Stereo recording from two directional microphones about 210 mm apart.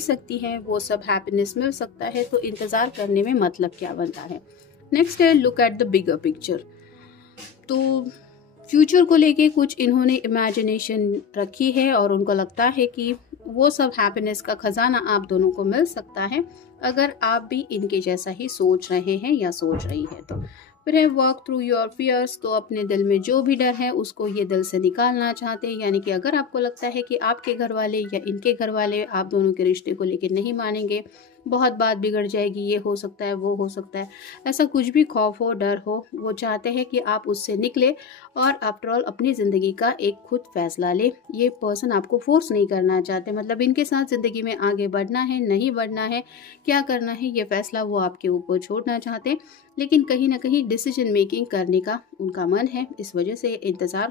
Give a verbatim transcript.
सकती हैं, वो सब हैप्पीनेस मिल सकता है, तो इंतज़ार करने में मतलब क्या बनता है। नेक्स्ट है look at the bigger picture. तो फ्यूचर को लेके कुछ इन्होंने इमेजिनेशन रखी है और उनको लगता है कि वो सब हैप्पीनेस का खजाना आप दोनों को मिल सकता है अगर आप भी इनके जैसा ही सोच रहे हैं या सोच रही है तो। फिर है वर्क थ्रू योर फियर्स। तो अपने दिल में जो भी डर है उसको ये दिल से निकालना चाहते हैं, यानी कि अगर आपको लगता है कि आपके घर वाले या इनके घर वाले आप दोनों के रिश्ते को लेकर नहीं मानेंगे, बहुत बात बिगड़ जाएगी, ये हो सकता है वो हो सकता है, ऐसा कुछ भी खौफ हो डर हो, वो चाहते हैं कि आप उससे निकले और आफ्टर ऑल अपनी ज़िंदगी का एक खुद फैसला ले। ये पर्सन आपको फोर्स नहीं करना चाहते, मतलब इनके साथ ज़िंदगी में आगे बढ़ना है नहीं बढ़ना है, क्या करना है, ये फैसला वो आपके ऊपर छोड़ना चाहते, लेकिन कहीं ना कहीं डिसीजन मेकिंग करने का उनका मन है, इस वजह से इंतज़ार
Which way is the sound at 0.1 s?
50° left (ahead or behind).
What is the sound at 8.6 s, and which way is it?
Speech, 40° left (ahead or behind).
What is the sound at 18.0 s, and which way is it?
Speech, 45° left (ahead or behind).